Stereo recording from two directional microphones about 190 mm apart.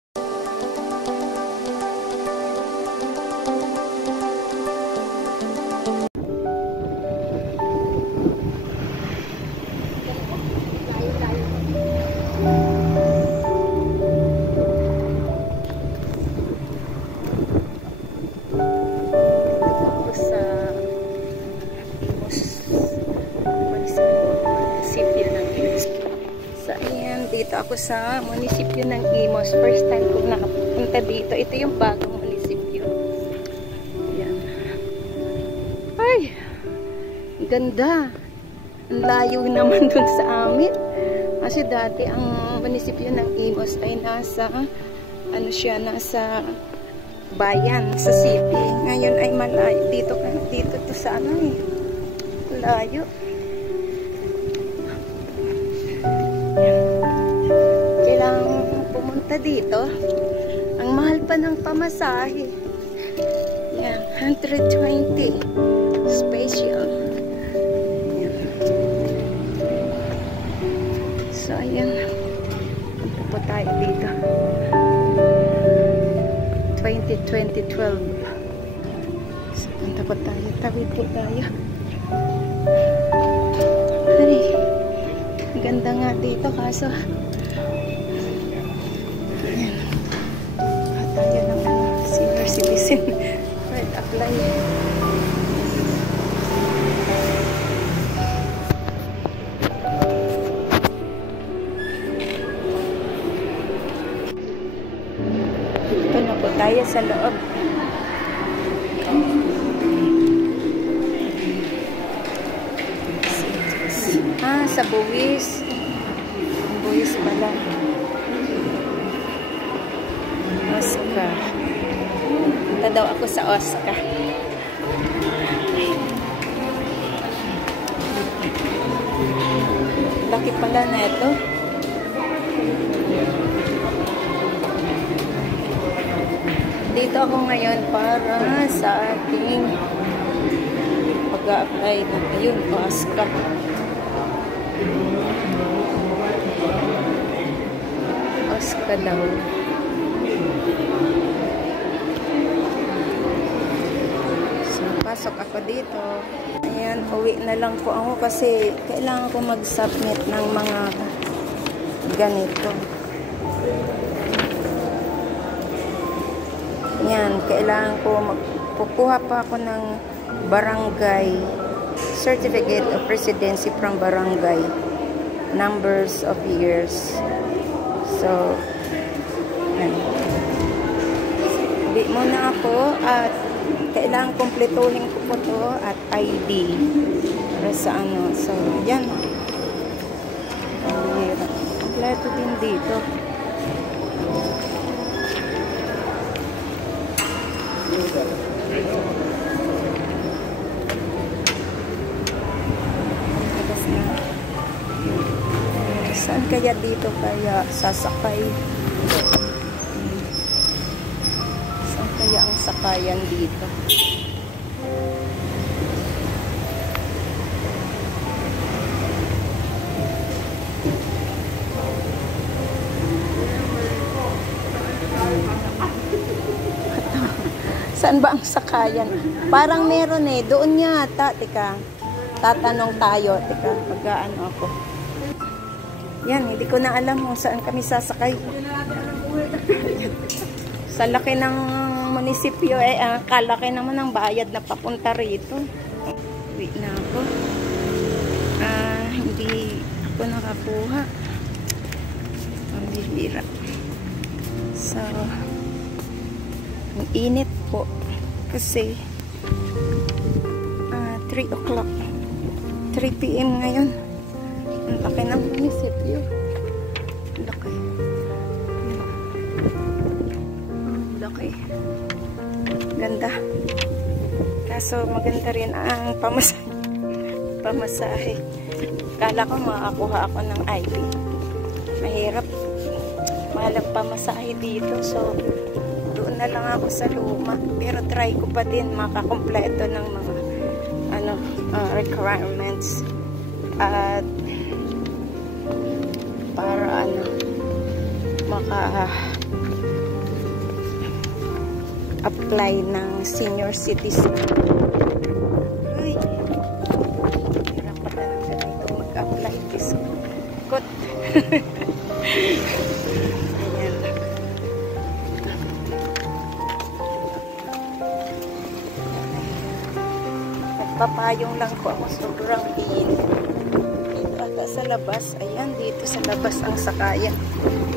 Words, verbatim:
Dito ako sa munisipyo ng Imus. First time ko nakapunta dito. Ito yung bagong munisipyo. Ayan. Ay! Ganda! Ang layo naman dun sa amin. Kasi dati ang munisipyo ng Imus ay nasa ano siya, nasa bayan, sa city. Ngayon ay malayo. Dito, dito to sa ano eh. Layo. Dito, ang mahal pa ng pamasahe. Yan, one hundred twenty special. Yan. So, ayan. Punta po tayo dito. twenty twenty twelve. So, punta po tayo. Tawid po tayo. Ay, ganda nga dito kaso tayo ng ano, senior citizen right apply. Dito na po tayo sa loob. Ah, sa buwis. Buwis pala. Oscar. Punta daw ako sa Oscar. Bakit pala na ito? Dito ako ngayon para sa ating pag-a-apply na yun, Oscar. Oscar daw. Pasok ako dito. Ayan, uwi na lang po ako kasi kailangan ko mag-submit ng mga ganito. Ayan, kailangan ko magpukuha pa ako ng barangay certificate of residency from barangay, numbers of years. So hindi muna ako at kailangan kumpletuhin ko po to at I D para sa ano. So yan, kompleto din dito. Saan kaya dito kaya sasakay? Saan kaya ang sakayan dito? Saan ba ang sakayan? Parang meron eh. Doon yata. Teka. Tatanong tayo. Teka. Pag-ano ako. Yan. Hindi ko na alam kung saan kami sasakay. Sa laki ng munisipyo eh. Uh, kalaki naman ng bayad na papunta rito. Wait na ako. Uh, hindi ako nakakuha. Ang bihira. So, ang init po kasi uh, three o'clock three p m ngayon. Ang laki ng munisipyo. Ang laki. Ang laki. Ganda. Kaso maganda rin ang pamasahe. Pamasahe. Kala ko makakuha ako ng I D. Mahirap. Mahal ang pamasahe dito. So doon na lang ako sa luma, pero try ko pa din makakompleto ng mga ano uh, requirements at para ano maka uh, apply ng senior citizen. Ay, hirap pa talaga dito mag-apply this kot. Papayong lang ko ako, sobrang init. Dito ata sa labas. Ayan, dito sa labas ang sakayan.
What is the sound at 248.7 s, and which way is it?
Music, centre (ahead or behind).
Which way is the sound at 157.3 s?
10° left (ahead or behind).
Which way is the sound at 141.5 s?
25° left (ahead or behind).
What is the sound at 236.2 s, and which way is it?
A woman's voice, 15° left (ahead or behind).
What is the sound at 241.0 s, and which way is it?
A woman's voice, 5° left (ahead or behind).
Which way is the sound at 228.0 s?
10° right (ahead or behind).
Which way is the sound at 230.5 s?
20° left (ahead or behind).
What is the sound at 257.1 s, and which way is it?
A woman's voice, 10° left (ahead or behind).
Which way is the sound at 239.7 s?
15° left (ahead or behind).